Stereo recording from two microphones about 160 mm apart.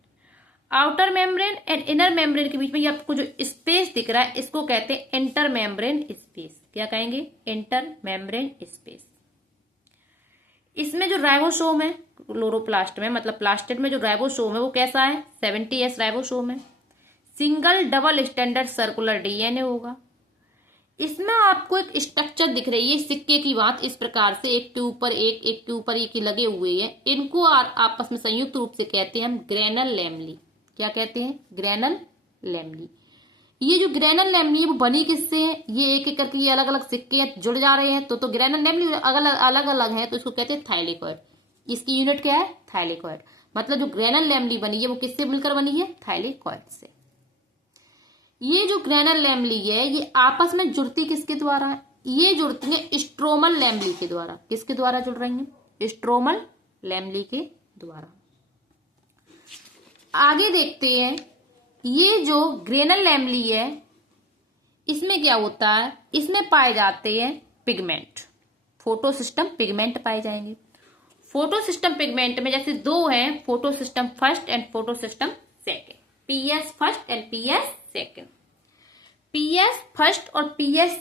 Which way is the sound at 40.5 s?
25° right (ahead or behind).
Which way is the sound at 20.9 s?
15° right (ahead or behind).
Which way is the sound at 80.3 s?
15° right (ahead or behind).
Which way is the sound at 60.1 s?
20° right (ahead or behind).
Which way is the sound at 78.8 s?
25° left (ahead or behind).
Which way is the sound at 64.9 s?
25° right (ahead or behind).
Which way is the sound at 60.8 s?
20° right (ahead or behind).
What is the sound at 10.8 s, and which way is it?
A woman's voice, 10° right (ahead or behind).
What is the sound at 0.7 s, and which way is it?
A woman's voice, 10° right (ahead or behind).